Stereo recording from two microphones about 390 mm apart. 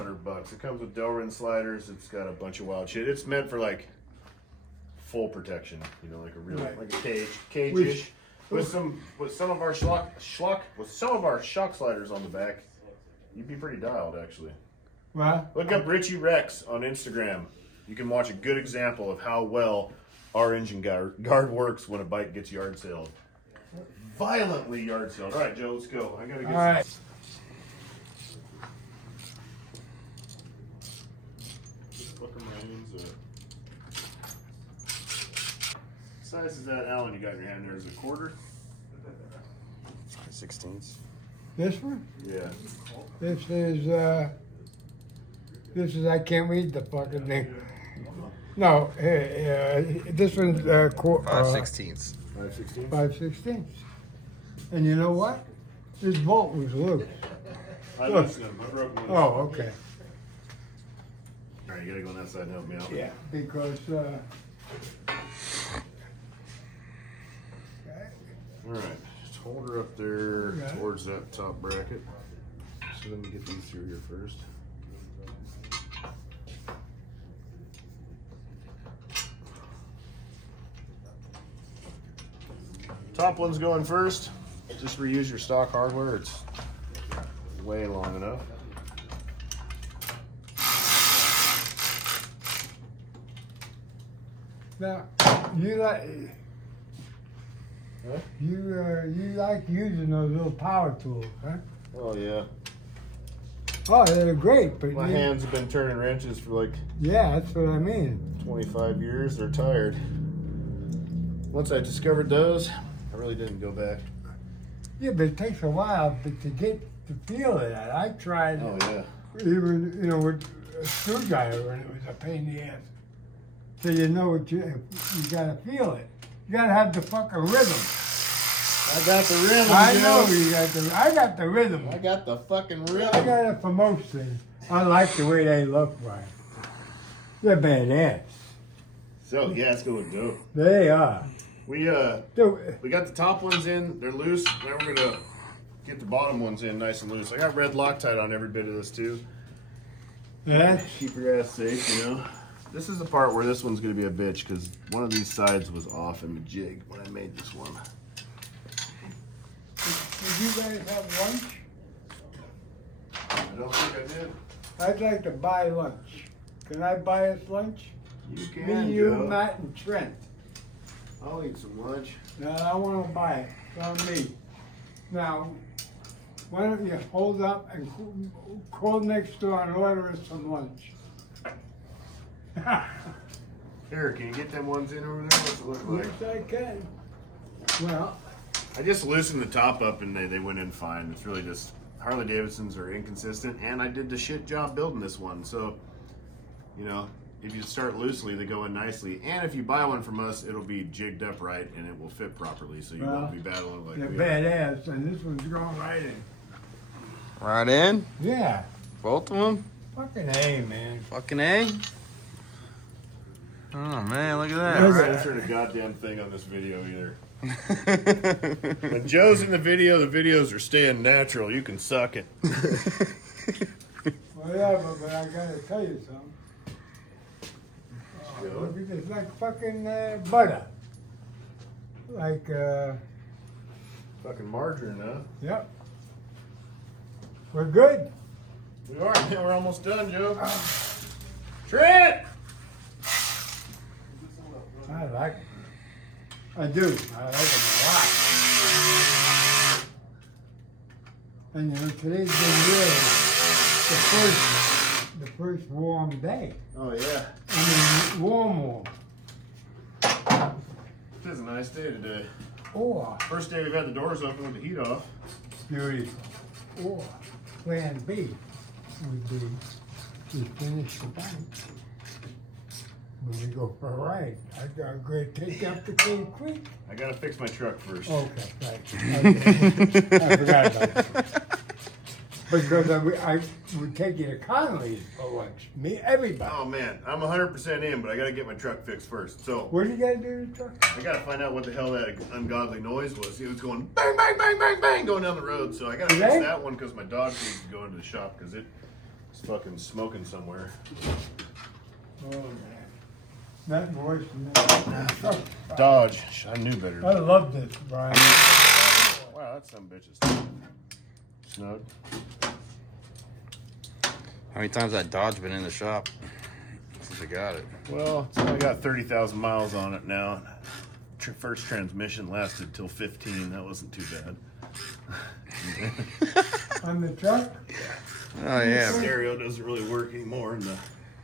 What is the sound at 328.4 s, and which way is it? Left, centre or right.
Speech, centre.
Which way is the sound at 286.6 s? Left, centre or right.
Centre.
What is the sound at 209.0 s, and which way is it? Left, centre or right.
Speech, centre.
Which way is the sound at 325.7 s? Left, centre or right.
Centre.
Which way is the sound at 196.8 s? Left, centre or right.
Centre.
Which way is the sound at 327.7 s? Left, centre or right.
Centre.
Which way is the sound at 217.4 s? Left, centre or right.
Centre.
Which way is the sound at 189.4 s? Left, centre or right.
Right.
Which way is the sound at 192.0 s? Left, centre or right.
Centre.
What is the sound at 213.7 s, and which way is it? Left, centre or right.
Speech, centre.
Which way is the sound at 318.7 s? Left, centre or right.
Centre.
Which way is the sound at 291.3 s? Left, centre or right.
Centre.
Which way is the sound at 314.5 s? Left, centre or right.
Centre.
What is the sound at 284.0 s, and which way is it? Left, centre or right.
Speech, centre.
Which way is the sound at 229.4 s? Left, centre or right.
Centre.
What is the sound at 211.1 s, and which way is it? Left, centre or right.
Speech, centre.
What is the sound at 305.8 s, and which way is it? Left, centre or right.
Speech, centre.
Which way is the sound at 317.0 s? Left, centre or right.
Centre.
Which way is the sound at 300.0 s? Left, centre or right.
Centre.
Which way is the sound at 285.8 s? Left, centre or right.
Centre.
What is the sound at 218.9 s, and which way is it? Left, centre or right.
A man's voice, right.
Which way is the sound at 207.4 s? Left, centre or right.
Centre.